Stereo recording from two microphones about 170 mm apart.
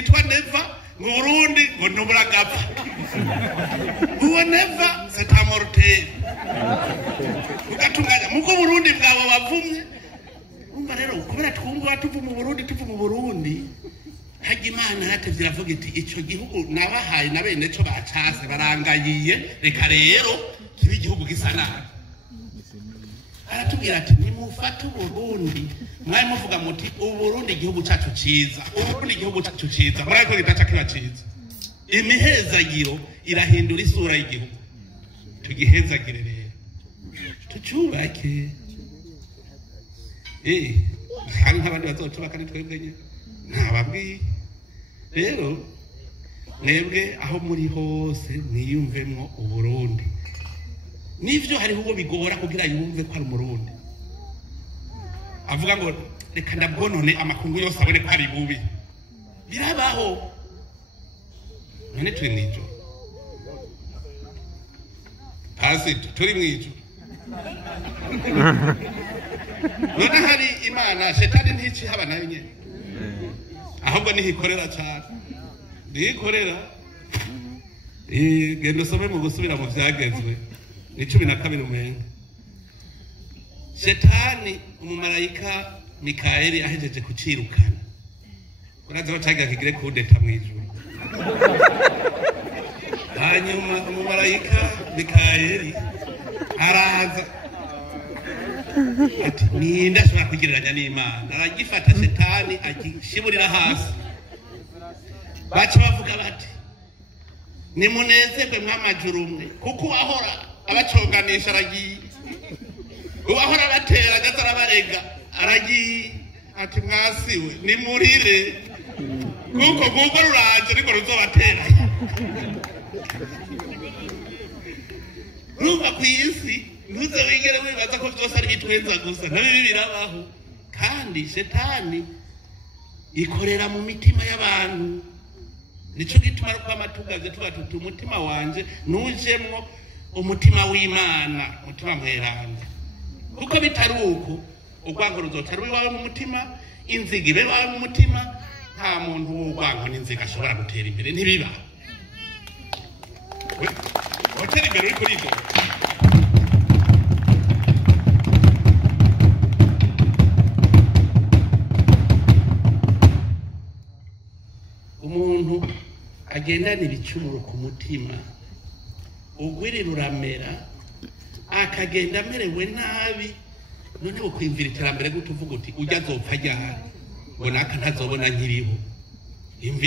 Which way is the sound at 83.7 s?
50° right (ahead or behind).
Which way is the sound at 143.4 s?
50° right (ahead or behind).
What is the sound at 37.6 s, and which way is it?
A man's voice, 50° right (ahead or behind).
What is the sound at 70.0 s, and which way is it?
A man's voice, 50° right (ahead or behind).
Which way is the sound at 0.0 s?
55° right (ahead or behind).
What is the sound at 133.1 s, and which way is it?
A man's voice, 50° right (ahead or behind).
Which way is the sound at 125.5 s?
50° right (ahead or behind).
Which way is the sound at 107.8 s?
50° right (ahead or behind).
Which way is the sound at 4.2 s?
55° right (ahead or behind).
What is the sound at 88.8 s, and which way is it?
A man's voice, 50° right (ahead or behind).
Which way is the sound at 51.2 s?
55° right (ahead or behind).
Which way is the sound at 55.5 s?
50° right (ahead or behind).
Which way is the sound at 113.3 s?
55° right (ahead or behind).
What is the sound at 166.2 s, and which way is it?
A man's voice, 55° right (ahead or behind).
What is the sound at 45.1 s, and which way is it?
A man's voice, 50° right (ahead or behind).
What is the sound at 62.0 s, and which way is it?
A man's voice, 50° right (ahead or behind).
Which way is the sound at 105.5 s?
50° right (ahead or behind).